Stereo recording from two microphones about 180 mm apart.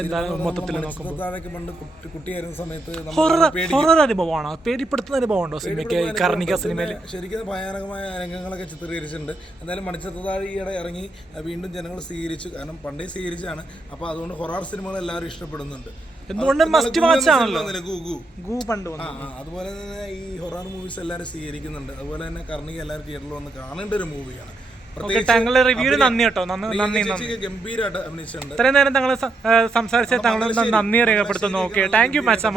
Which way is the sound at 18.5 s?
15° left (ahead or behind).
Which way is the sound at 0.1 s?
Centre (ahead or behind).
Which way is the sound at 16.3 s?
Centre (ahead or behind).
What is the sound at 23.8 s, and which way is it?
A man's voice, 5° left (ahead or behind).